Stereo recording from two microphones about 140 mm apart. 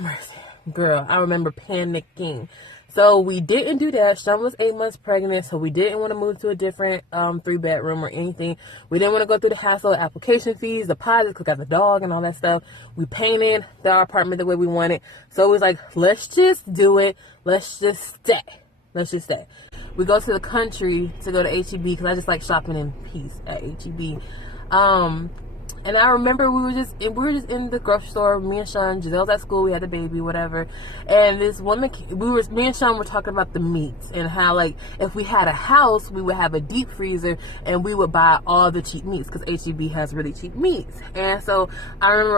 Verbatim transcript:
Mercy. Girl, I remember panicking. So we didn't do that. Sean was eight months pregnant, so we didn't want to move to a different um, three bedroom or anything. We didn't want to go through the hassle of application fees, deposits, because we got the dog and all that stuff. We painted our apartment the way we wanted. So it was like, let's just do it. Let's just stay. Let's just stay. We go to the country to go to H E B because I just like shopping in peace at H E B. Um, and I remember we were just we were just in the grocery store. Me and Sean, Giselle's at school. We had the baby, whatever. And this woman, we were me and Sean were talking about the meats and how like if we had a house, we would have a deep freezer and we would buy all the cheap meats because H E B has really cheap meats. And so I remember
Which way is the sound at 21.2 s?
30° left (ahead or behind).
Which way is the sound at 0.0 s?
35° left (ahead or behind).